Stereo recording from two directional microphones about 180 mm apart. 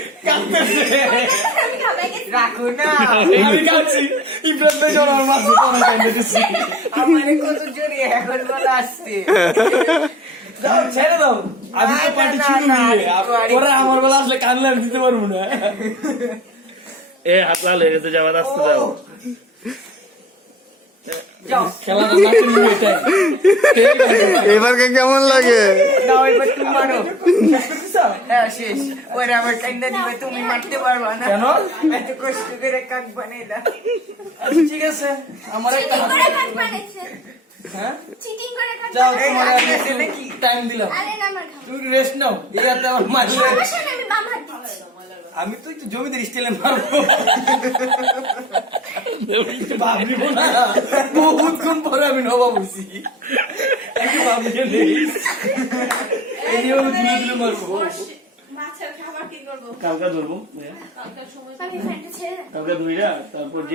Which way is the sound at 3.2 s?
25° right (ahead or behind).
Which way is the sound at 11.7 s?
30° right (ahead or behind).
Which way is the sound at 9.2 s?
Centre (ahead or behind).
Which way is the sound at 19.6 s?
Centre (ahead or behind).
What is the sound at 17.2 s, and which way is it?
Speech, 40° right (ahead or behind).